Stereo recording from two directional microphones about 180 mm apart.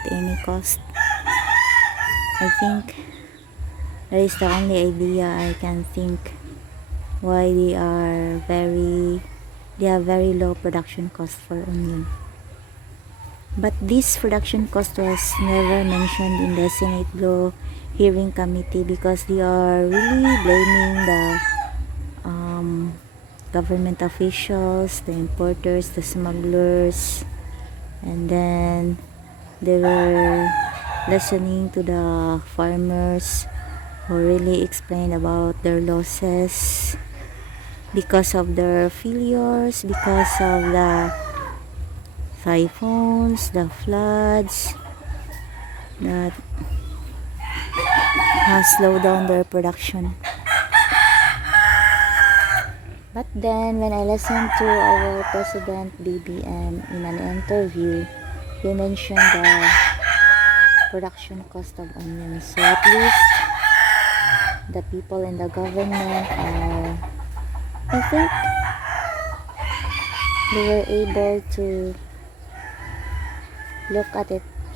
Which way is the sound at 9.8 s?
60° right (ahead or behind).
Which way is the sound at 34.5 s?
60° right (ahead or behind).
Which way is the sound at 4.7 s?
55° right (ahead or behind).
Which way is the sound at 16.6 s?
60° right (ahead or behind).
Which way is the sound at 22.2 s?
60° right (ahead or behind).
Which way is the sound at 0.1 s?
45° right (ahead or behind).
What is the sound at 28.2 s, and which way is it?
Speech, 60° right (ahead or behind).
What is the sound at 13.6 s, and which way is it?
A woman's voice, 60° right (ahead or behind).